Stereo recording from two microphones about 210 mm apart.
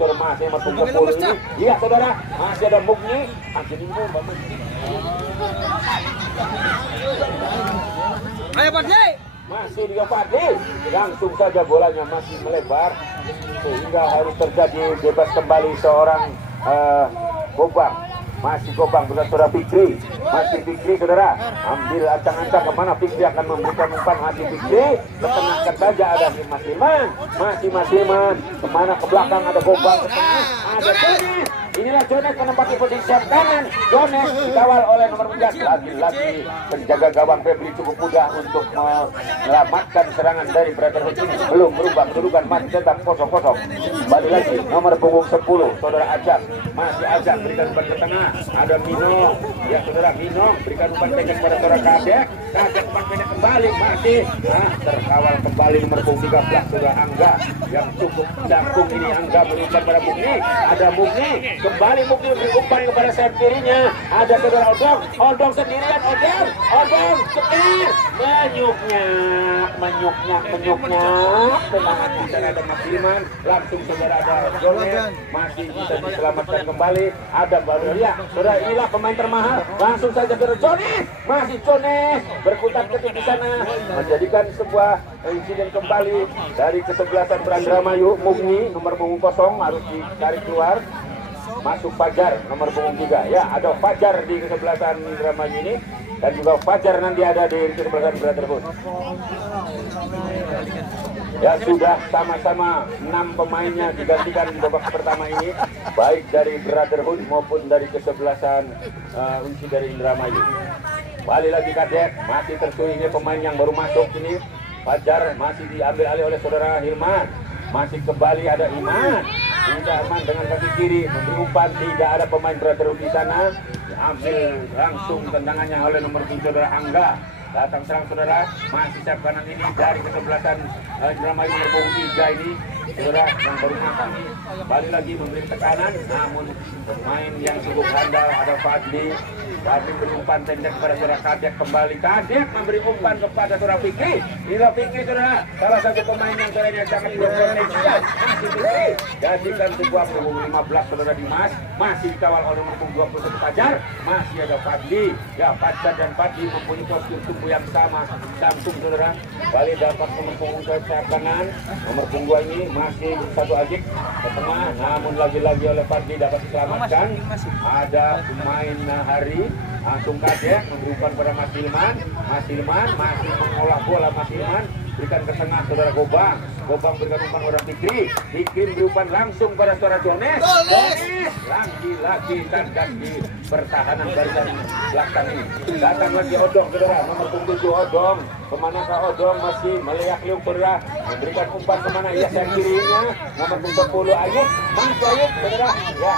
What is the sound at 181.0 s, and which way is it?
Speech, 55° left (ahead or behind).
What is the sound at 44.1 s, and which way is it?
Speech, 30° left (ahead or behind).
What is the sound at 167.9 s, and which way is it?
Speech, 45° left (ahead or behind).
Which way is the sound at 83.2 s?
30° left (ahead or behind).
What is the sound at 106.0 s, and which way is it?
A man's voice, 30° left (ahead or behind).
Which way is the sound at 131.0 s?
50° left (ahead or behind).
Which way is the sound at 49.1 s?
45° left (ahead or behind).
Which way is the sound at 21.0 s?
10° left (ahead or behind).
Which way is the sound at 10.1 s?
20° left (ahead or behind).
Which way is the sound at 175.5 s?
40° left (ahead or behind).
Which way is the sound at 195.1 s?
30° left (ahead or behind).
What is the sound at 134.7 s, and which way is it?
A man's voice, 50° left (ahead or behind).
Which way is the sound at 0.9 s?
55° right (ahead or behind).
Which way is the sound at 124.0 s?
50° left (ahead or behind).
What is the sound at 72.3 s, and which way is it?
A man's voice, 55° left (ahead or behind).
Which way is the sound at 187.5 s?
20° left (ahead or behind).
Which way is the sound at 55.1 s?
40° left (ahead or behind).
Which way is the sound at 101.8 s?
30° left (ahead or behind).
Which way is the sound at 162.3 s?
35° left (ahead or behind).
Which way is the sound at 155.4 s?
55° left (ahead or behind).